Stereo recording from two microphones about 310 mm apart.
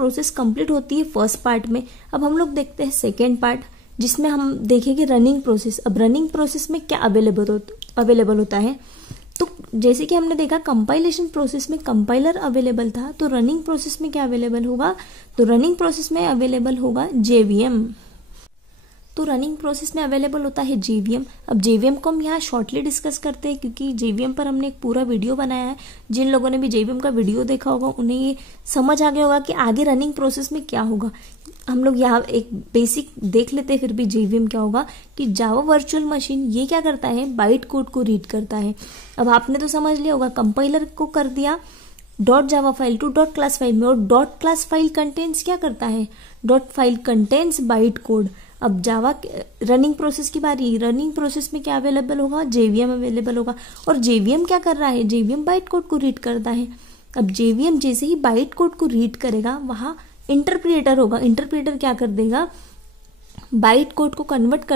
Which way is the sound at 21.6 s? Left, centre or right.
Centre.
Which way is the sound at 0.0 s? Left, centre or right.
Centre.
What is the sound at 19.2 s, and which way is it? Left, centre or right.
A woman's voice, centre.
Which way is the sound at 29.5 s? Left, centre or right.
Right.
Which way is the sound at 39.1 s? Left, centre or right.
Centre.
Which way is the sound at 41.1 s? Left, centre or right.
Centre.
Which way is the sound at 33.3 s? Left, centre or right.
Centre.